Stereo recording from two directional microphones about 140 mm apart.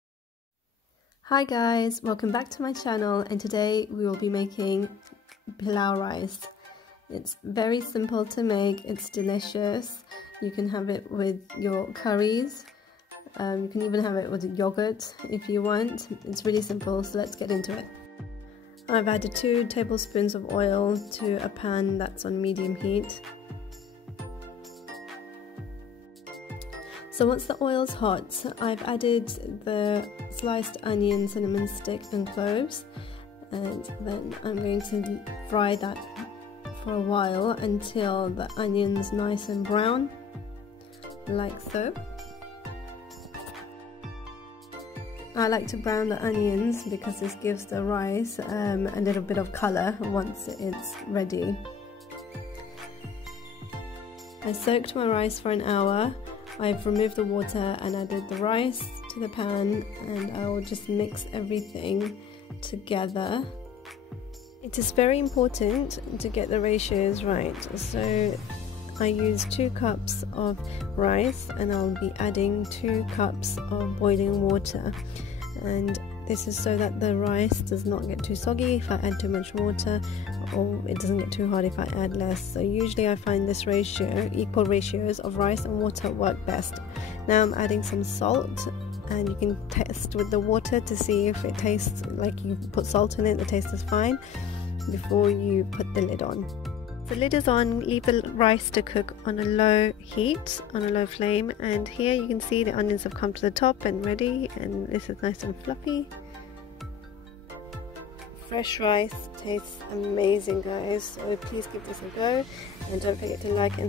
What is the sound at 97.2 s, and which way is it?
A woman's voice, 40° left (ahead or behind).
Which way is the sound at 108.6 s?
30° left (ahead or behind).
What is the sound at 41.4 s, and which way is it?
Speech, 55° left (ahead or behind).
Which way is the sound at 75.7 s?
50° left (ahead or behind).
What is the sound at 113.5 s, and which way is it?
A woman's voice, 35° left (ahead or behind).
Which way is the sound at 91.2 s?
55° left (ahead or behind).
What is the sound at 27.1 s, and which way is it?
Speech, 40° left (ahead or behind).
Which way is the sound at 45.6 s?
25° left (ahead or behind).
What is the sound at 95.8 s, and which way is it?
Speech, 55° left (ahead or behind).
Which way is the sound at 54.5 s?
45° left (ahead or behind).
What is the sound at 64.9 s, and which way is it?
Speech, 50° left (ahead or behind).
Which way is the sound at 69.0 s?
50° left (ahead or behind).